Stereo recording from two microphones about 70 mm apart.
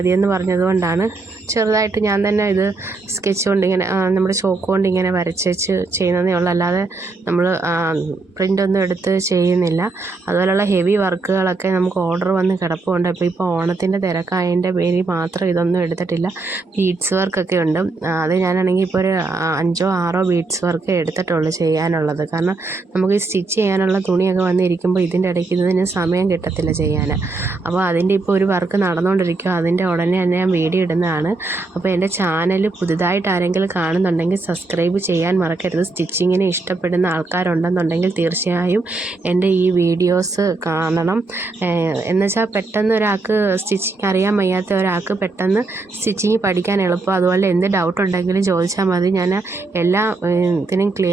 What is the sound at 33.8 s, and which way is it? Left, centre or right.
Speech, right.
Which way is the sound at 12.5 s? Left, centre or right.
Right.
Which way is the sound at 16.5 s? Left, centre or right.
Right.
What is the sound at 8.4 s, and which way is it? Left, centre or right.
Speech, right.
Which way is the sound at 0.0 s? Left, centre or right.
Right.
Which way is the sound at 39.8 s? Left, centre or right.
Right.